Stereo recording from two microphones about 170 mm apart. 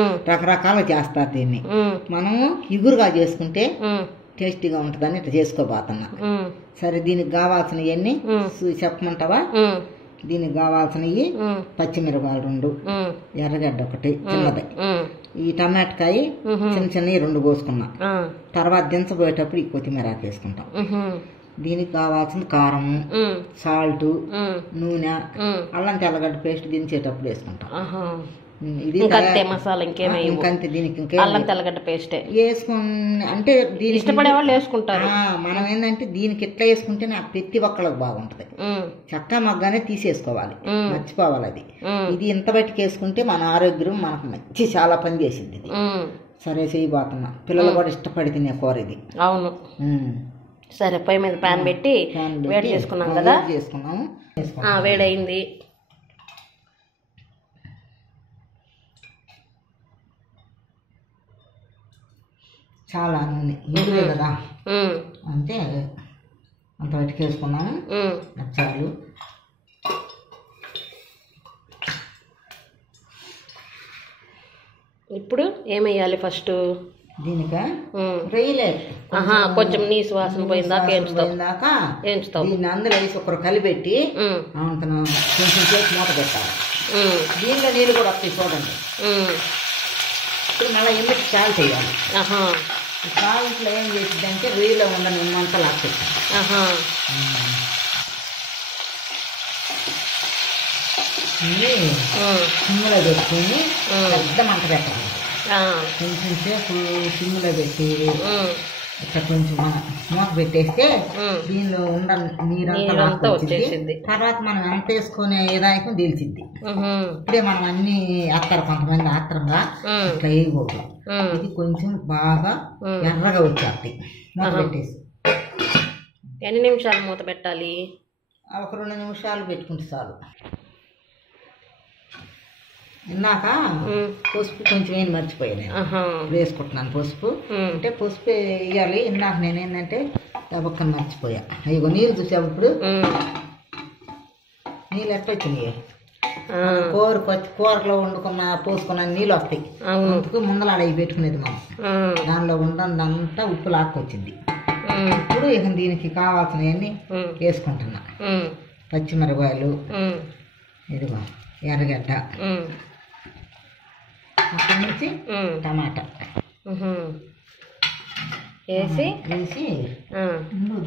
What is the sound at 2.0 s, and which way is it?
Speech, 60° left (ahead or behind).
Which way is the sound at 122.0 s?
55° left (ahead or behind).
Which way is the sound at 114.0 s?
60° left (ahead or behind).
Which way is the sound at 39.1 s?
55° left (ahead or behind).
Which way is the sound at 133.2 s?
55° left (ahead or behind).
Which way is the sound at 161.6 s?
65° left (ahead or behind).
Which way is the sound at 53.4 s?
60° left (ahead or behind).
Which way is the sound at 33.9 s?
Centre (ahead or behind).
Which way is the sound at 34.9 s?
55° left (ahead or behind).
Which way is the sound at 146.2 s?
10° right (ahead or behind).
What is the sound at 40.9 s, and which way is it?
Speech, 50° left (ahead or behind).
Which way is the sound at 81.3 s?
55° left (ahead or behind).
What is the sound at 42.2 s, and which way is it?
Speech, 50° left (ahead or behind).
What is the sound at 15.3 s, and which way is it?
Speech, 60° left (ahead or behind).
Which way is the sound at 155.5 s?
60° left (ahead or behind).